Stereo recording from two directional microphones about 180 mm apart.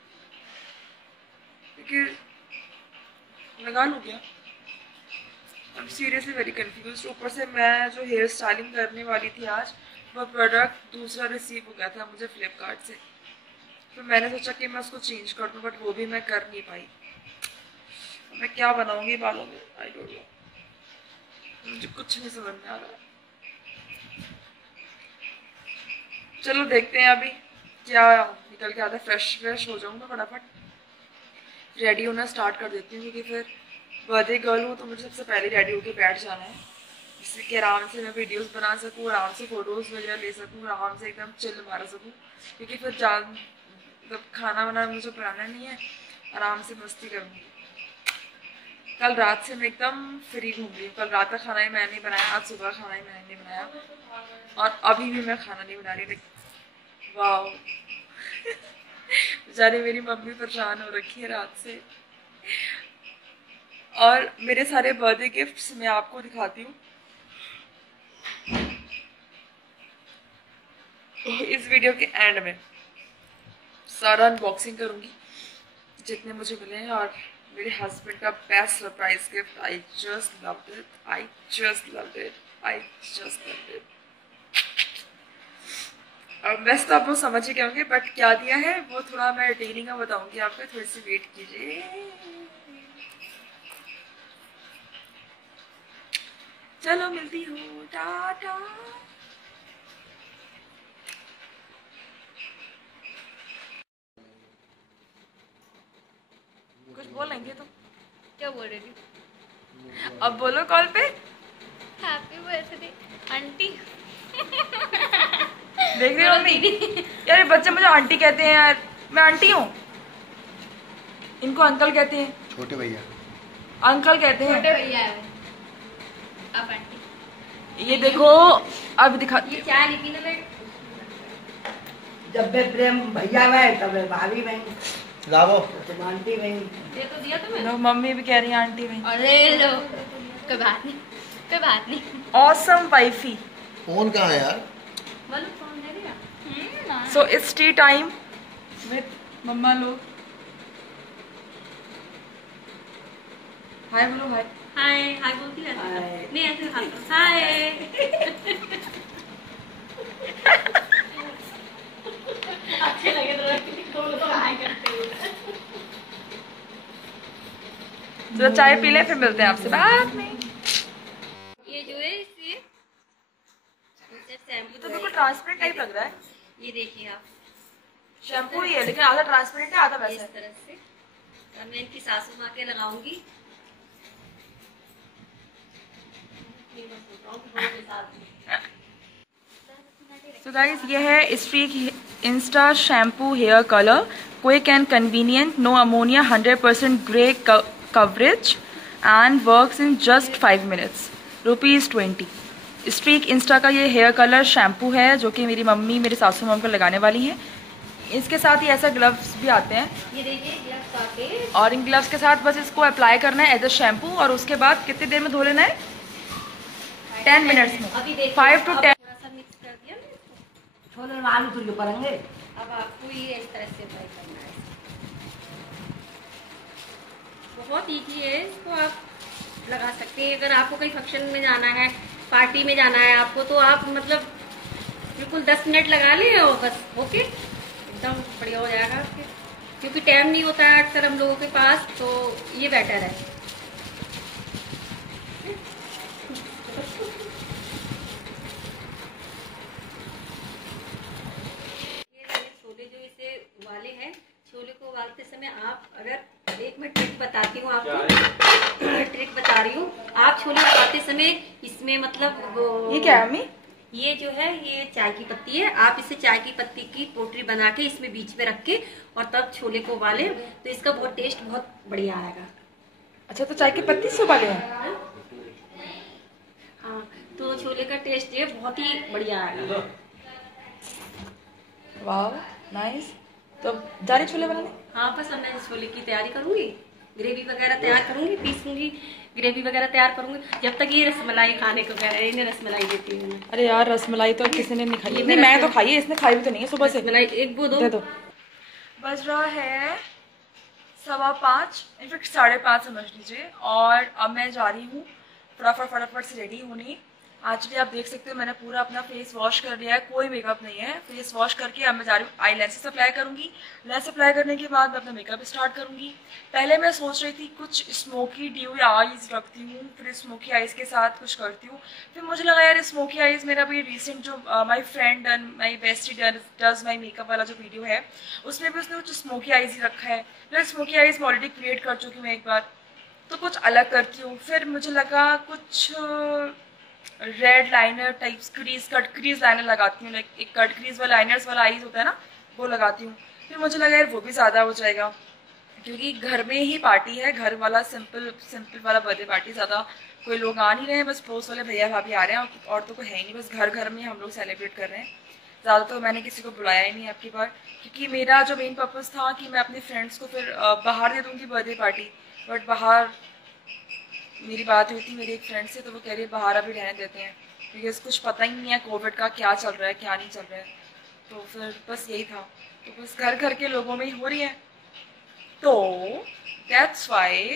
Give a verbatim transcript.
लगा लूँ क्या? I'm seriously very confused। ऊपर से मैं जो हेयर स्टाइलिंग करने वाली थी आज, वो प्रोडक्ट दूसरा रिसीव हो गया था मुझे फ्लिपकार्ट से, फिर मैंने सोचा कि मैं उसको चेंज कर दूँ, बट वो भी मैं कर नहीं पाई। मैं क्या बनाऊँगी बालों में, आई डोंट नो, मुझे कुछ नहीं समझ में आ रहा। चलो देखते हैं अभी क्या निकल के आता है। फ्रेश फ्रेश हो जाऊँगा, फटाफट रेडी होना स्टार्ट कर देती हूँ, क्योंकि फिर बर्थडे गर्ल हूँ तो मुझे सबसे पहले रेडी होकर बैठ जाना है, जिससे कि आराम से मैं वीडियोस बना सकूँ, आराम से फ़ोटोज़ वगैरह ले सकूँ, आराम से एकदम चिल मार सकूँ। क्योंकि फिर जा मतलब खाना वाना मुझे बनाना नहीं है, आराम से मस्ती करूँगी। कल रात से मैं एकदम फ्री घूम रही हूँ। कल रात का खाना ही मैंने नहीं बनाया, आज सुबह खाना ही मैंने नहीं बनाया, और अभी भी मैं खाना नहीं बना रही। वाह बेचारी मेरी मम्मी परेशान हो रखी है रात से। और मेरे सारे बर्थडे गिफ्ट्स मैं आपको दिखाती हूँ इस वीडियो के एंड में। सारा अनबॉक्सिंग करूँगी जितने मुझे मिले हैं, और मेरे हस्बैंड का best surprise gift. I just loved it, I just loved it, I just loved it. वैसे तो आप लोग समझ ही गए होंगे, बट क्या दिया है वो थोड़ा मैं डिटेलिंग में बताऊंगी आपको, थोड़ी सी वेट कीजिए। चलो मिलती हूँ, टाटा। कुछ बोलेंगे तो क्या बोल रही थी? अब बोलो कॉल पे। Happy birthday aunty. देख रही हो मम्मी, यार बच्चे मुझे आंटी कहते हैं यार, मैं आंटी हूँ, इनको अंकल कहते हैं। छोटे भैया अंकल कहते हैं, छोटे भैया है आप आंटी। ये देखो अब दिखा, ये क्या लिपी ना मैं, जब प्रेम भैया में तब भाभी बहन, लाओ तुम आंटी बहन। ये तो दिया तुम्हें। लो मम्मी भी कह रही है आंटी बहन। अरे लो कोई बात नहीं, कोई बात नहीं। Awesome wifey. फोन कहाँ है यार? So it's T time with मम्मा लोग। हाय बोलो, हाय हाय हाय बोलती रहती नहीं ऐसे हाय। अच्छे लगे तो लोग हाय करते हैं। तो चाय पी ले, फिर मिलते हैं आपसे बाद में। ये जो है ये शैम्पू तो बिल्कुल ट्रांसपेरेंट टाइप लग रहा है। ये देखिए आप, शैम्पू ही है लेकिन आधा ट्रांसपेरेंट है आधा वैसा। इस तरह से और मैं इनकी सासू माँ के लगाऊंगी। सो गाइस, ये है streak Insta shampoo hair colour, quick and convenient, no ammonia, hundred percent grey coverage and works in just five minutes, rupees twenty. Streak Insta का ये हेयर कलर शैम्पू है जो कि मेरी मम्मी मेरी सासू मम्मी को लगाने वाली हैं। इसके साथ ही ऐसा ग्लव्स भी आते हैं, ये देखिए ग्लव्स आते हैं, और इन ग्लव्स के साथ बस इसको अप्लाई करना है एज अ शैम्पू, और उसके बाद कितनी देर में धो लेना है? टेन मिनट्स में, फाइव टू टेन। छोले में आलू तुल्लू करेंगे। अब आपको ये इस तरह से अप्लाई करना है, बहुत इजी है, इसको आप लगा सकते हैं। अगर आपको कहीं फंक्शन में जाना है, पार्टी में जाना है आपको, तो आप मतलब बिल्कुल दस मिनट लगा लें और बस ओके, एकदम बढ़िया हो जाएगा। क्योंकि टाइम नहीं होता है अक्सर हम लोगों के पास, तो ये बेटर है। छोले जो इसे उबाले हैं, छोले को उबालते समय आप, अगर एक मैं ट्रिक बताती हूँ आपको, ट्रिक बता रही हूँ। आप छोले उबालते समय इसमें मतलब वो, ये क्या है अम्मी? ये जो है ये चाय की पत्ती है। आप इसे चाय की पत्ती की पोटली बना के इसमें बीच में रख के और तब छोले को उबाले तो इसका बहुत टेस्ट बहुत बढ़िया आएगा। अच्छा, तो चाय की पत्ती से उबाले हैं? हाँ, तो छोले का टेस्ट ये बहुत ही बढ़िया आएगा। वाह, नाइस। तो जा रही छोले बनाने? हाँ, बस अब मैं छोले की तैयारी करूंगी, ग्रेवी वगैरह तैयार करूंगी, पीसूंगी, ग्रेवी वगैरह तैयार करूंगी। जब तक ये रसमलाई खाने को कह रहे हैं, इन्हें रसमलाई देती हूँ। अरे यार, रसमलाई तो किसी ने नहीं खाई। नहीं, मैं तो खाई है, इसने खाई भी तो नहीं है सुबह से। रसमलाई एक वो दो दे दो। बज रहा है सवा पाँच, इनफेक्ट साढ़े पाँच समझ लीजिए, और अब मैं जा रही हूँ फटाफट फटाफट से रेडी होने। आज भी आप देख सकते हो मैंने पूरा अपना फेस वॉश कर लिया है, कोई मेकअप नहीं है। फेस वॉश करके अब मैं जा रही हूँ आई लेंसेज अप्लाई करूँगी। लेंस अप्लाई करने के बाद मैं अपना मेकअप स्टार्ट करूँगी। पहले मैं सोच रही थी कुछ स्मोकी ड्यू आईज रखती हूँ, फिर स्मोकी आईज के साथ कुछ करती हूँ। फिर मुझे लगा यार स्मोकी आईज मेरा भी रिसेंट जो my friend and my bestie does my makeup वाला जो वीडियो है उसमें भी उसने कुछ स्मोकी आईज ही रखा है। फिर स्मोकी आईज मैं ऑलरेडी क्रिएट कर चुकी हूँ एक बार, तो कुछ अलग करती हूँ। फिर मुझे लगा कुछ red liner types, crease cut crease liner लगाती हूँ, लाइक एक कट क्रीज वाला लाइनर्स वाला आईज होता है ना, वो लगाती हूँ। फिर मुझे लगा यार वो भी ज़्यादा हो जाएगा, क्योंकि घर में ही पार्टी है, घर वाला सिंपल सिंपल वाला बर्थडे पार्टी, ज़्यादा कोई लोग आ नहीं रहे हैं, बस पड़ोस वाले भैया भाभी आ रहे हैं, और तो कोई है ही नहीं, बस घर घर में हम लोग सेलिब्रेट कर रहे हैं। ज़्यादा तो मैंने किसी को बुलाया ही नहीं आपकी बार, क्योंकि मेरा जो मेन पर्पज़ था कि मैं अपने फ्रेंड्स को फिर बाहर दे दूँगी बर्थडे पार्टी, बट बाहर मेरी बात हुई थी मेरी एक फ्रेंड से, तो वो कह रही है बाहर अभी रहने देते हैं, क्योंकि कुछ पता ही नहीं है कोविड का क्या चल रहा है क्या नहीं चल रहा है। तो फिर बस यही था, तो बस घर घर के लोगों में ही हो रही है, तो दैट्स वाई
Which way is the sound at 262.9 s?
15° left (ahead or behind).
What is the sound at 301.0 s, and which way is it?
A woman's voice, 10° right (ahead or behind).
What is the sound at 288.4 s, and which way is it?
A woman's voice, 30° right (ahead or behind).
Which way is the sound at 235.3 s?
65° right (ahead or behind).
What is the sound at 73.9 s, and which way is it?
A woman's voice, centre (ahead or behind).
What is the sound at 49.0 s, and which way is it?
A woman's voice, centre (ahead or behind).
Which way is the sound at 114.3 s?
10° left (ahead or behind).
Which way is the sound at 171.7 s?
50° right (ahead or behind).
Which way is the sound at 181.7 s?
50° right (ahead or behind).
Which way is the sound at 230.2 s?
70° right (ahead or behind).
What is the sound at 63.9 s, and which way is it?
A woman's voice, centre (ahead or behind).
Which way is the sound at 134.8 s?
70° right (ahead or behind).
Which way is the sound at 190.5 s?
5° right (ahead or behind).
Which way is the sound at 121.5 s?
20° left (ahead or behind).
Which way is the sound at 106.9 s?
20° right (ahead or behind).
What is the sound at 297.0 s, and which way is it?
A woman's voice, 55° right (ahead or behind).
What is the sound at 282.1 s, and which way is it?
A woman's voice, 15° left (ahead or behind).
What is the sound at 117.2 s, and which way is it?
Speech, 10° right (ahead or behind).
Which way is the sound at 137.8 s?
5° right (ahead or behind).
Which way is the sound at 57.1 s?
Centre (ahead or behind).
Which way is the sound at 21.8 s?
Centre (ahead or behind).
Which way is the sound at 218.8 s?
Centre (ahead or behind).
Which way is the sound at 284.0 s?
5° left (ahead or behind).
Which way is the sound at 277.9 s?
45° right (ahead or behind).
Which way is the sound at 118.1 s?
15° right (ahead or behind).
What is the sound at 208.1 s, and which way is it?
A woman's voice, 10° left (ahead or behind).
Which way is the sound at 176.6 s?
50° right (ahead or behind).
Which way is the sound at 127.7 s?
15° right (ahead or behind).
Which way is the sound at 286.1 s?
60° right (ahead or behind).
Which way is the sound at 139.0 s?
25° left (ahead or behind).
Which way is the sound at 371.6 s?
5° left (ahead or behind).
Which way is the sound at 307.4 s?
10° right (ahead or behind).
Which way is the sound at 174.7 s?
10° left (ahead or behind).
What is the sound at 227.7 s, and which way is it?
A woman's voice, 70° right (ahead or behind).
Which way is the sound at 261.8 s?
50° right (ahead or behind).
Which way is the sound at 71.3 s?
Centre (ahead or behind).